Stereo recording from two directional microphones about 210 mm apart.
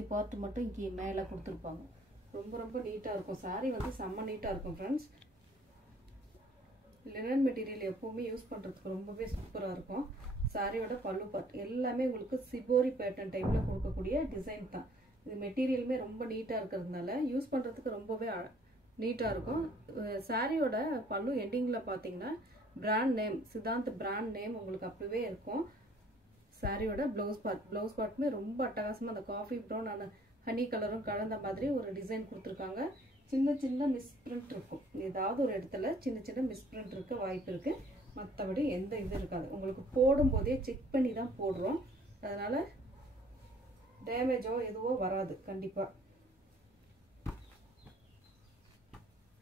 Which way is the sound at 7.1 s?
45° right (ahead or behind).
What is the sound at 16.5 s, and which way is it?
Speech, 45° right (ahead or behind).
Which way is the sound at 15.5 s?
45° right (ahead or behind).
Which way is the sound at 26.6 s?
45° right (ahead or behind).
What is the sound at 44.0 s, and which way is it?
Speech, 45° right (ahead or behind).